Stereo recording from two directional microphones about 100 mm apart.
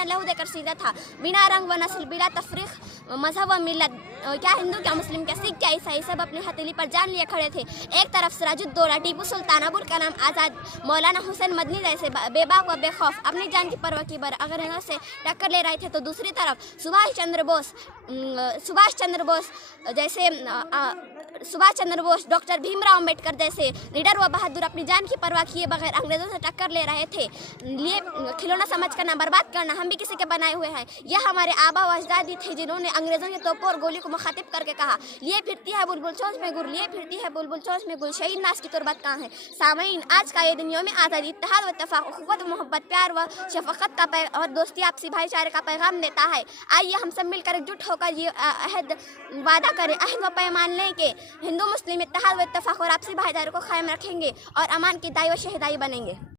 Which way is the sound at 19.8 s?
50° right (ahead or behind).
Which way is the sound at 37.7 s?
45° right (ahead or behind).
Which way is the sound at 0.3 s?
45° right (ahead or behind).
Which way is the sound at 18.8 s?
55° right (ahead or behind).